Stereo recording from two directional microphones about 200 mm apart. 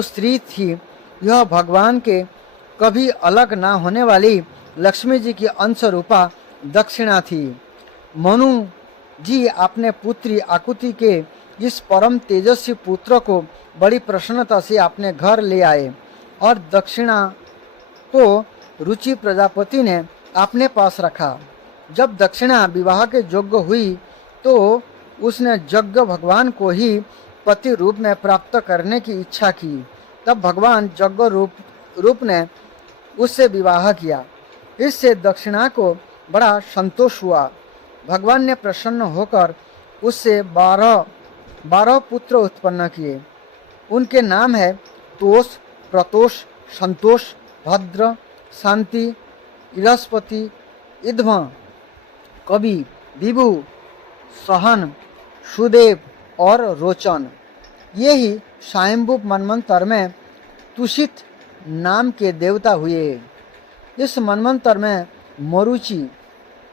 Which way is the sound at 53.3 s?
40° left (ahead or behind).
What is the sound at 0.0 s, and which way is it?
Speech, 40° left (ahead or behind).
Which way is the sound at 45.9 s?
40° left (ahead or behind).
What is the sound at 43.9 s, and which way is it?
Speech, 30° left (ahead or behind).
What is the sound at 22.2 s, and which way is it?
A man's voice, 40° left (ahead or behind).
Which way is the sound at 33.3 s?
45° left (ahead or behind).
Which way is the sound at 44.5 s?
30° left (ahead or behind).